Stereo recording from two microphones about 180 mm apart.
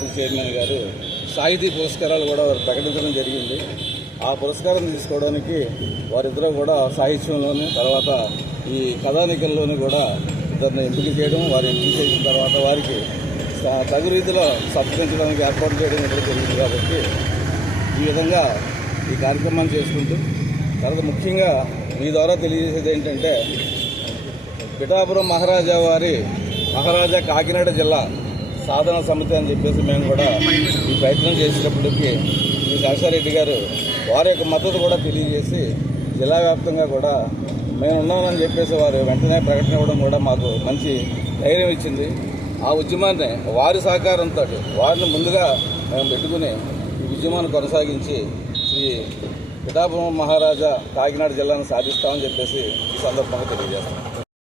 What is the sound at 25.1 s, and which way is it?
A man's voice, 35° left (ahead or behind).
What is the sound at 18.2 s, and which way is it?
Speech, 15° left (ahead or behind).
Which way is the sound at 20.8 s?
15° left (ahead or behind).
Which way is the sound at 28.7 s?
35° left (ahead or behind).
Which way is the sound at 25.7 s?
15° left (ahead or behind).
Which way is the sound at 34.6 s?
15° left (ahead or behind).